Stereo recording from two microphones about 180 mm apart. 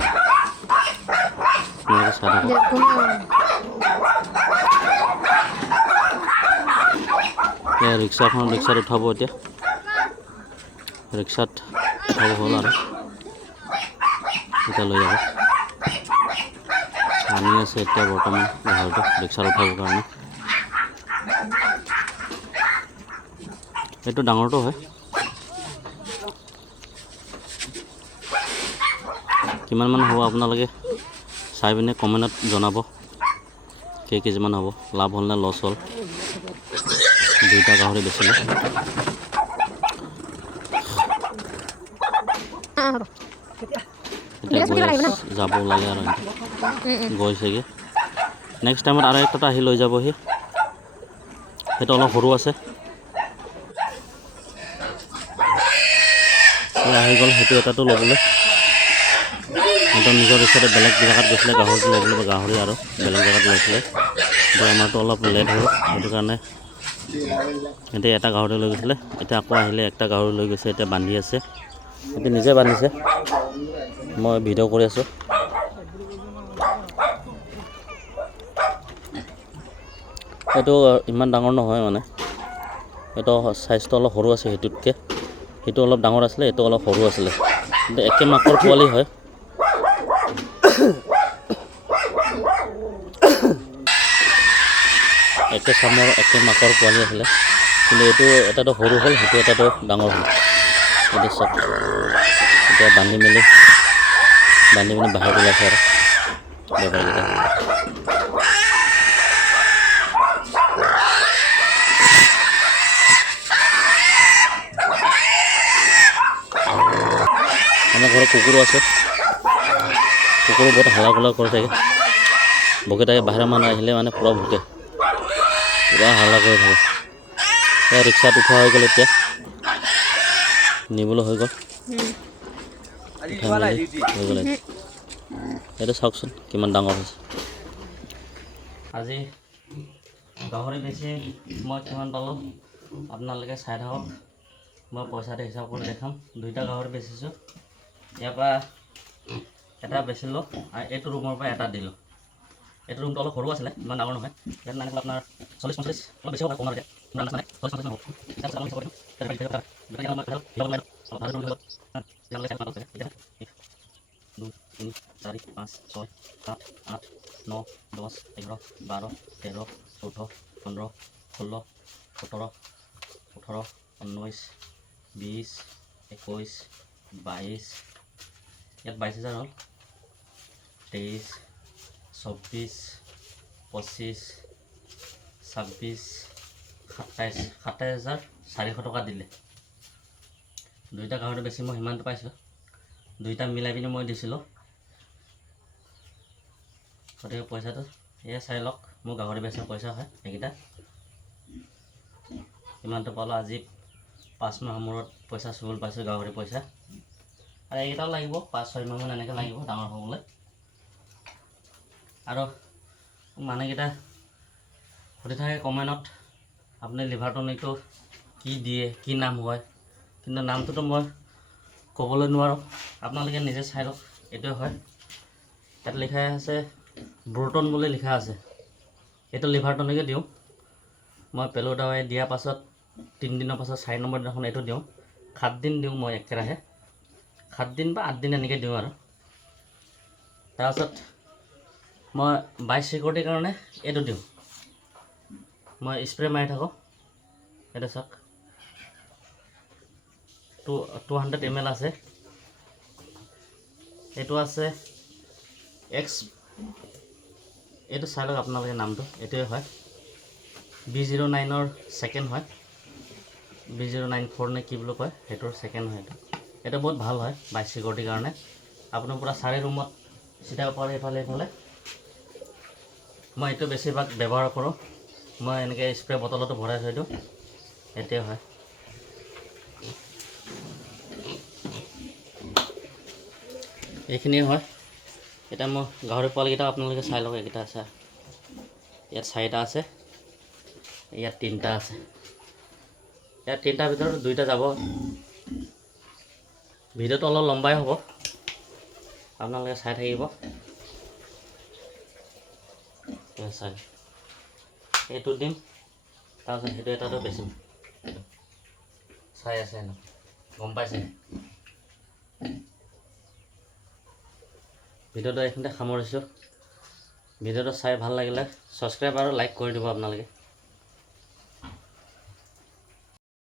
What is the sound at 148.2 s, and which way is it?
Speech, 5° left (ahead or behind).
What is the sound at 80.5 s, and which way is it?
Speech, 5° left (ahead or behind).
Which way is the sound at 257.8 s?
20° left (ahead or behind).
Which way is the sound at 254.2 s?
10° left (ahead or behind).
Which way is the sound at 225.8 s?
15° left (ahead or behind).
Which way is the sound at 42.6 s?
5° left (ahead or behind).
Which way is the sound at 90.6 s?
10° left (ahead or behind).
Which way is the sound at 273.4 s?
5° left (ahead or behind).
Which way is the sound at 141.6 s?
5° left (ahead or behind).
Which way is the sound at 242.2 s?
15° left (ahead or behind).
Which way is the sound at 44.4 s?
15° left (ahead or behind).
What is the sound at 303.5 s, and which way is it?
Speech, 5° right (ahead or behind).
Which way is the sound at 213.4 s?
5° left (ahead or behind).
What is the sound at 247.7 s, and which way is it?
Speech, 10° left (ahead or behind).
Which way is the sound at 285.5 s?
Centre (ahead or behind).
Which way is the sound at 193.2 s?
5° left (ahead or behind).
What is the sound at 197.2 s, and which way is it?
Speech, 5° left (ahead or behind).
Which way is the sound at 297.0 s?
5° right (ahead or behind).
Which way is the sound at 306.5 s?
15° right (ahead or behind).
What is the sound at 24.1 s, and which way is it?
Speech, 10° left (ahead or behind).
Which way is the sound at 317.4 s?
5° right (ahead or behind).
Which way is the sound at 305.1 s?
10° right (ahead or behind).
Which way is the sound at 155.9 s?
Centre (ahead or behind).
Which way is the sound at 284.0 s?
60° left (ahead or behind).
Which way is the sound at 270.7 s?
Centre (ahead or behind).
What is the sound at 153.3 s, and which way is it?
Speech, 5° left (ahead or behind).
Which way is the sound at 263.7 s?
20° left (ahead or behind).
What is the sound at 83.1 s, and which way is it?
Speech, 5° left (ahead or behind).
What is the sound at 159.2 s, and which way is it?
Speech, 5° left (ahead or behind).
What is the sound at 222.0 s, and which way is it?
Speech, 30° left (ahead or behind).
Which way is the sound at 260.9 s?
20° left (ahead or behind).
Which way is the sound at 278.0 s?
10° left (ahead or behind).